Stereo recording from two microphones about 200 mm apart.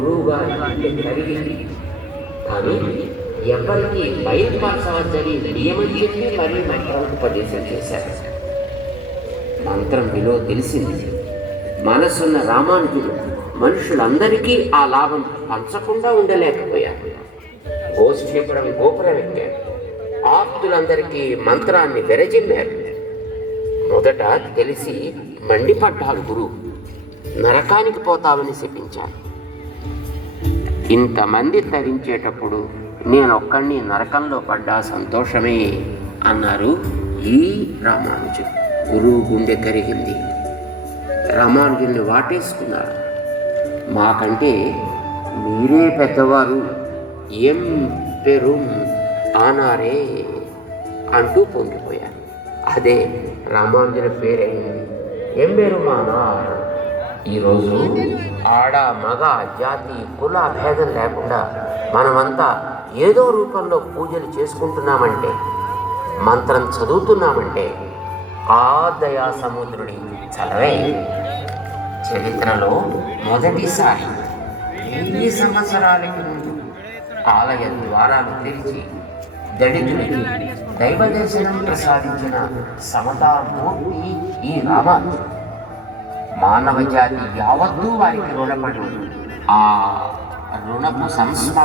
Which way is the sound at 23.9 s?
50° left (ahead or behind).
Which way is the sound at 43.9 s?
25° left (ahead or behind).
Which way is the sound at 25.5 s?
35° left (ahead or behind).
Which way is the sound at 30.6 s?
40° left (ahead or behind).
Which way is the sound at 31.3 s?
25° left (ahead or behind).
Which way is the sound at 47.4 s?
30° left (ahead or behind).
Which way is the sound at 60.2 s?
10° left (ahead or behind).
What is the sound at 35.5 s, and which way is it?
A man's voice, 60° left (ahead or behind).